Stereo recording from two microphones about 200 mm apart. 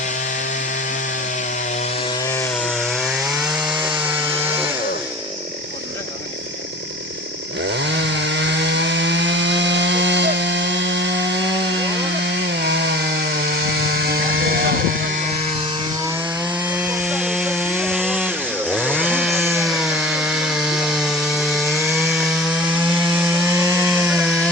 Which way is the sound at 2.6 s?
Centre (ahead or behind).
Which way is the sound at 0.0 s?
40° left (ahead or behind).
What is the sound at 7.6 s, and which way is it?
Chainsaw, 60° right (ahead or behind).